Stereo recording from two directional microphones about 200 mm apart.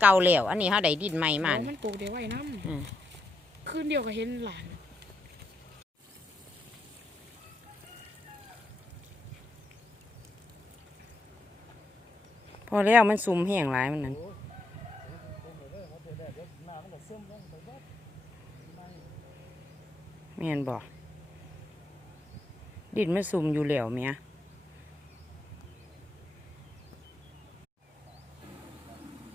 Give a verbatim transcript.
เก่าแล้วอันนี้เขาได้ดินใหม่มามันปลูกเดี๋ยวไว้น้ำคืนเดียวก็เห็นหลานพอแล้วมันซุ่มแห้งหลายมันนั้นแม่นบอกดินมันซุ่มอยู่แล้วเมีย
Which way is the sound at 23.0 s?
10° right (ahead or behind).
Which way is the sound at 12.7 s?
10° right (ahead or behind).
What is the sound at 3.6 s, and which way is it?
Speech, 60° right (ahead or behind).